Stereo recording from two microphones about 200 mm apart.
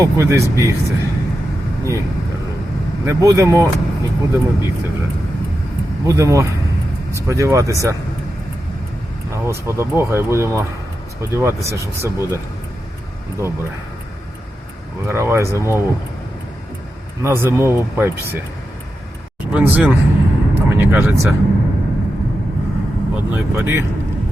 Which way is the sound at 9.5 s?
15° right (ahead or behind).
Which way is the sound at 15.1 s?
15° right (ahead or behind).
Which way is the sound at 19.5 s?
10° right (ahead or behind).